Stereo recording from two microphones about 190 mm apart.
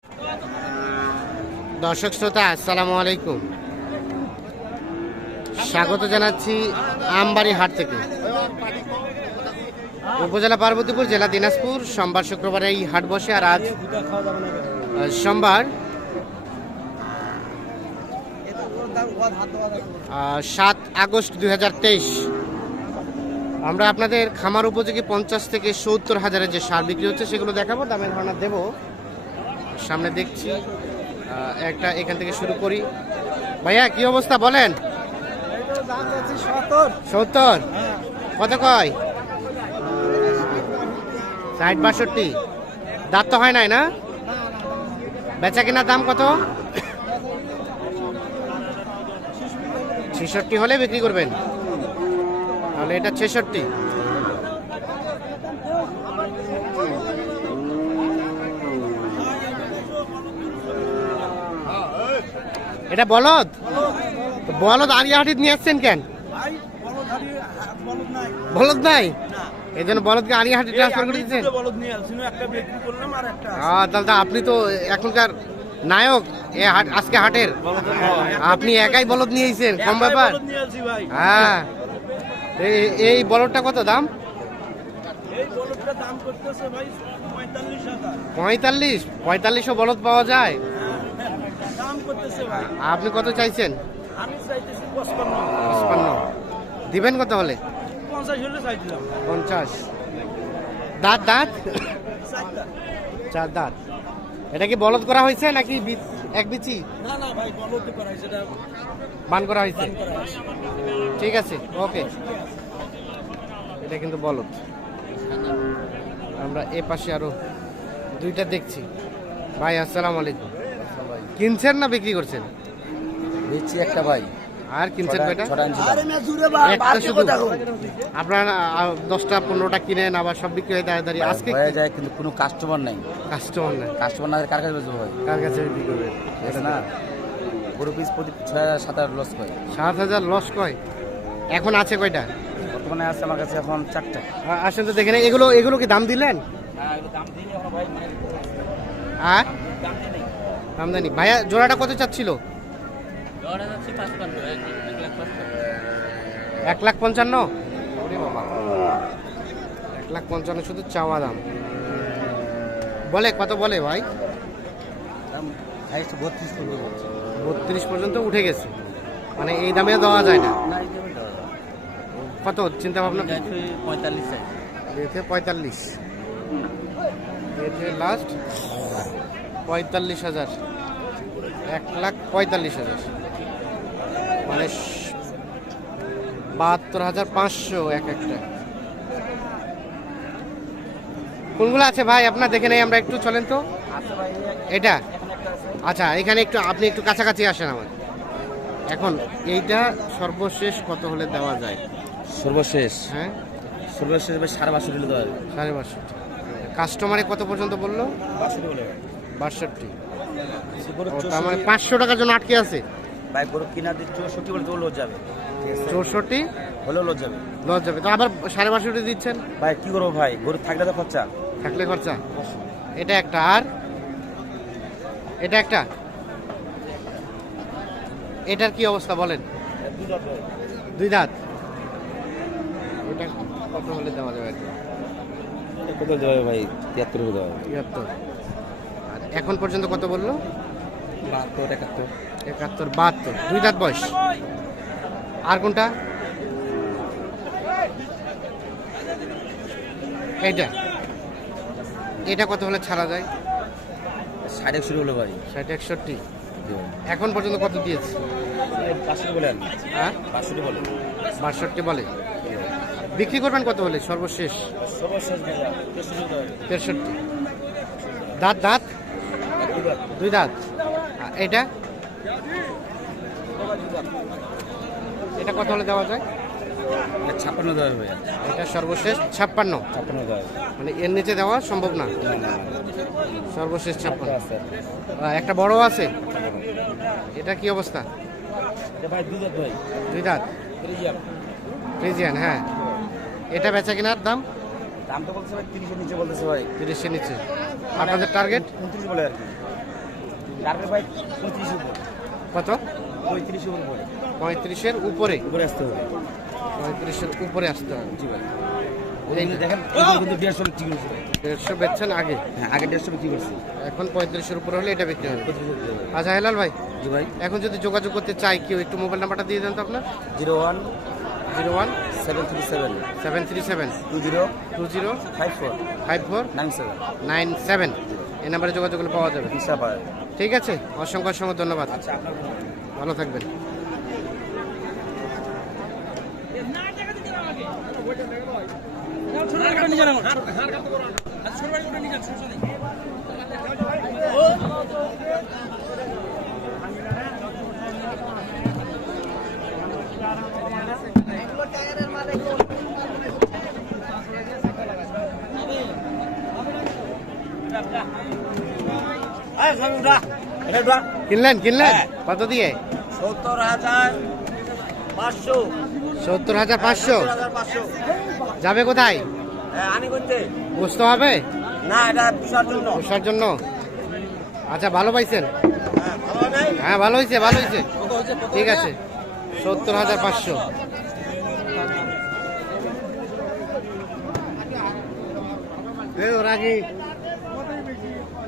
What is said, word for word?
দর্শক শ্রোতা আসসালামু আলাইকুম, স্বাগত জানাচ্ছি আমবাড়ি হাট থেকে। উপজেলা পার্বতীপুর, জেলা দিনাজপুর। সোমবার শুক্রবার এই হাট বসে। আর আজ সোমবার সাত আগস্ট দুই হাজার তেইশ। আমরা আপনাদের খামার উপযোগী পঞ্চাশ থেকে সত্তর হাজারের যে সার বিক্রি হচ্ছে সেগুলো দেখাবো, দামের ধারণা দেব। সামনে দেখছি একটা, এখান থেকে শুরু করি। ভাইয়া কি অবস্থা বলেন? সত্তর কত কয়? ষাট বাষট্টি। দাঁত তো হয় নাই না? বেচা কেনার দাম কত? ছেষট্টি হলে বিক্রি করবেন, তাহলে এটা ছেষট্টি। এটা বলদ? বলদ আরিয়াহাটি নিয়ে আসছেন কেন? বলদ নাই, এই জন্য বলদকে আরিয়াহাটি ট্রান্সফার করে দিচ্ছেন। তাহলে আপনি তো এখনকার নায়ক আজকে হাটের। আপনি একাই বলদ নিয়েছেন, কম ব্যাপার। হ্যাঁ, এই বলদটা কত দাম? পঁয়তাল্লিশ। পঁয়তাল্লিশও বলদ পাওয়া যায়? আপনি কত চাইছেন? পঁচপান্ন। দিবেন কত হলে? পঞ্চাশ। দাঁত দাঁত চার দাঁত। এটা কি বলদ করা হয়েছে নাকি এক বিচি? বান করা হয়েছে। ঠিক আছে, ওকে। এটা কিন্তু বলদ। আমরা এ পাশে আরো দুইটা দেখছি। ভাই আসসালামু আলাইকুম। কিনছেন না বিক্রি করছেন? বেচি একটা ভাই। আর কিনছেন কয়টা? আপনার দশটা পনেরোটা কিনেন, আবার সব বিক্রি হয়ে দাঁড়িয়ে দাঁড়িয়ে আজকে হয়ে যায়, কিন্তু কোনো কাস্টমার নাই। কাস্টমার নাই? কাস্টমার না কার কাছে বেচবো ভাই? কার কাছে বিক্রি করবে? এটা না, গরু পিস প্রতি ছয় হাজার সাত হাজার লস কয়। সাত হাজার লস কয়? এখন আছে কয়টা? বর্তমানে আছে আমার কাছে এখন চারটা। আসেন তো দেখে নেই। এগুলো এগুলো কি দাম দিলেন? হ্যাঁ, এগুলো দাম দিই এখন ভাই। হ্যাঁ, দাম দিই নাই। দাম দেয়নি। ভাইয়া জোড়াটা কত চাচ্ছিল? এক লাখ পঞ্চান্ন। এক লাখ পঞ্চান্ন শুধু চাওয়া দাম। বলে কত বলে ভাই? বত্রিশ পর্যন্ত উঠে গেছে, মানে এই দামে দেওয়া যায় না। কত চিন্তা ভাবনা? পঁয়তাল্লিশ। পঁয়তাল্লিশ লাস্ট পঁয়তাল্লিশ হাজার। এক লাখ পঁয়তাল্লিশ হাজার মানে বাহাত্তর হাজার পাঁচশো এক একটা। কোনগুলো আছে ভাই আপনার দেখে নেই আমরা একটু, চলেন তো। এটা আচ্ছা, এখানে একটু আপনি একটু কাছাকাছি আসেন আমার। এখন এইটা সর্বশেষ কত হলে দেওয়া যায়? সর্বশেষ হ্যাঁ সর্বশেষ ভাই সাড়ে বাষট্টি দেওয়া যায়। সাড়ে বাষট্টি। কাস্টমারে কত পর্যন্ত বললো? বাষট্টি বলে। বাষট্টি। তার মানে পাঁচশো টাকার জন্য আটকে আছে ভাই। গরু কিনা দিয়ে চৌষট্টি বলে তো লজ যাবে, চৌষট্টি হলেও লজ যাবে, লজ যাবে। তো আবার সাড়ে বাষট্টি দিচ্ছেন ভাই, কি করবো ভাই, গরু থাকলে তো খরচা, থাকলে খরচা। এটা একটা, আর এটা একটা, এটার কি অবস্থা বলেন? দুই দাঁত। এটা কত হলে দেওয়া যাবে? কত দেওয়া যাবে ভাই? তিয়াত্তর হলে দেওয়া যাবে। তিয়াত্তর। আর এখন পর্যন্ত কত বললো? বাহাত্তর, একাত্তর, একাত্তর, বাহাত্তর। দুই দাঁত বয়স। আর কোনটা? এইটা। এটা কত হলে ছাড়া যায়? ষাট একষট্টি হলে ভাই। ষাট একষট্টি। এখন পর্যন্ত কত দিয়েছে? বাষট্টি বলে। হ্যাঁ, বাষট্টি বলে। বাষট্টি বলে। বিক্রি করবেন কত হলে সর্বশেষ? সর্বশেষ তেষট্টি। দাঁত দাঁত দুই দাঁত। এটা এটা কত হলে দেওয়া যায়? ছাপ্পান্ন দেওয়া হবে। এটা সর্বশেষ ছাপ্পান্ন। ছাপ্পান্ন দেওয়া মানে এর নিচে দেওয়া সম্ভব না, সর্বশেষ ছাপ্পান্ন। একটা বড় আছে, এটা কি অবস্থা? দুই দাঁত ফ্রিজিয়ান। হ্যাঁ, এটা বেচা কেনার দাম? দাম তো বলছে ভাই তিরিশের নিচে বলতেছে ভাই। তিরিশের নিচে। আপনাদের টার্গেট? উনত্রিশ বলে আর কি। টার্গেট ভাই পঁয়ত্রিশ উপরে। কত? পঁয়ত্রিশ উপরে। পঁয়ত্রিশের উপরে উপরে আসতে হবে। পঁয়ত্রিশের উপরে আসতে হবে। জি ভাই। দেখেন কিন্তু দেড়শো বিক্রি করছে। দেড়শো বেচছেন আগে? হ্যাঁ, আগে দেড়শো বিক্রি করছে। এখন পঁয়ত্রিশের উপরে হলে এটা বিক্রি হবে। আচ্ছা হেলাল ভাই। জি ভাই। এখন যদি যোগাযোগ করতে চাই কেউ, একটু মোবাইল নাম্বারটা দিয়ে দেন তো আপনার। Zero one zero one seven three seven seven three seven two zero two zero five four five four nine seven nine seven এই নাম্বারে যোগাযোগ করলে পাওয়া যাবে। ঠিক আছে, অসংখ্য অসংখ্য ধন্যবাদ। আচ্ছা, ভালো থাকবেন। কিনলেন কিনলেন কত দিয়ে? সত্তর হাজার পাঁচশো। সত্তর হাজার পাঁচশো যাবে কোথায়? বুঝতে হবে না, এটা পোষার জন্য। আচ্ছা, ভালো পাইছেন? হ্যাঁ, ভালো হয়েছে, ভালো হয়েছে। ঠিক আছে, সত্তর হাজার পাঁচশো। রাখি।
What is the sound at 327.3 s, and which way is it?
Speech, centre (ahead or behind).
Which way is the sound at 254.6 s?
60° left (ahead or behind).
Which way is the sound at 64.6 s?
5° left (ahead or behind).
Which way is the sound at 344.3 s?
45° left (ahead or behind).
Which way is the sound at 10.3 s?
Centre (ahead or behind).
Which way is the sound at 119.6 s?
Centre (ahead or behind).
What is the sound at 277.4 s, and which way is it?
Speech, 65° left (ahead or behind).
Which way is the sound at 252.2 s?
Centre (ahead or behind).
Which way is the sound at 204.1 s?
60° left (ahead or behind).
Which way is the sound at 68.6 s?
Centre (ahead or behind).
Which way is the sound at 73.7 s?
Centre (ahead or behind).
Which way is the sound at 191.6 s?
5° left (ahead or behind).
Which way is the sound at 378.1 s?
25° left (ahead or behind).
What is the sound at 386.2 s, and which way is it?
A man's voice, 65° left (ahead or behind).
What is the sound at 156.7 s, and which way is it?
A man's voice, 5° left (ahead or behind).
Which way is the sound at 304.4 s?
Centre (ahead or behind).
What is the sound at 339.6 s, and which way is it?
Chatter, 50° right (ahead or behind).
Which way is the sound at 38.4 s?
5° right (ahead or behind).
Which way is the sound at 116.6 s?
Centre (ahead or behind).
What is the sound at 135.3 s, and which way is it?
Speech, centre (ahead or behind).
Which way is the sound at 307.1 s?
5° right (ahead or behind).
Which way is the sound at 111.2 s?
Centre (ahead or behind).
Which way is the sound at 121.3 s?
Centre (ahead or behind).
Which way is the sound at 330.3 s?
5° right (ahead or behind).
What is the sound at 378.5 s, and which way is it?
Speech, 5° left (ahead or behind).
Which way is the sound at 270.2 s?
5° right (ahead or behind).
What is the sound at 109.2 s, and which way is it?
Speech, 5° left (ahead or behind).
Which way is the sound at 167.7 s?
10° left (ahead or behind).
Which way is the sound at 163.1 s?
Centre (ahead or behind).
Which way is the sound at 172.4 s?
10° left (ahead or behind).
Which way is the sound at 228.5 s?
Centre (ahead or behind).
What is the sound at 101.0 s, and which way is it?
Speech, 5° left (ahead or behind).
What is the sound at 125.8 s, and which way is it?
A man's voice, 25° right (ahead or behind).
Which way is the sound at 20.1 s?
Centre (ahead or behind).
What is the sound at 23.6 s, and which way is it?
Speech, 10° left (ahead or behind).